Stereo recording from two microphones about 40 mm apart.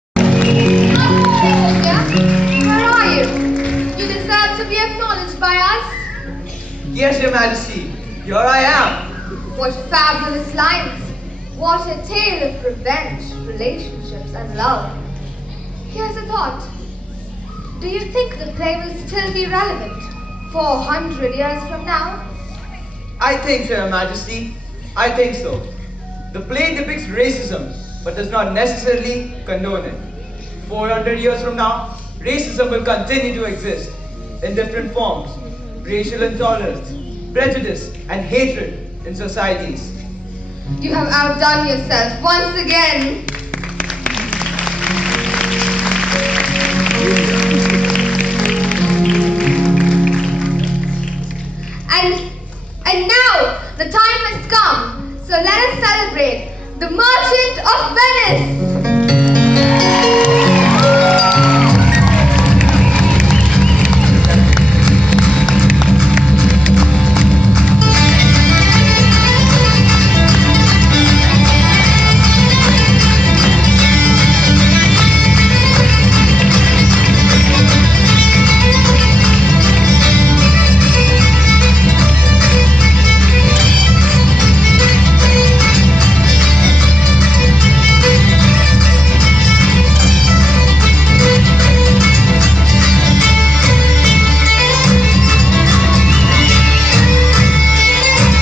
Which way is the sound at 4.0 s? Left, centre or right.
Left.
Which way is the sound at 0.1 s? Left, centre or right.
Left.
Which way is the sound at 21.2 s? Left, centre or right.
Centre.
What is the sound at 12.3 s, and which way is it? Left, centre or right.
Child singing, centre.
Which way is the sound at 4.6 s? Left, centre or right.
Centre.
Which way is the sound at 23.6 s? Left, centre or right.
Right.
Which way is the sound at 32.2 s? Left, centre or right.
Centre.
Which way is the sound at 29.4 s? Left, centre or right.
Centre.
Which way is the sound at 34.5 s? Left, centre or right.
Centre.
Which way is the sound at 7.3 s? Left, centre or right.
Centre.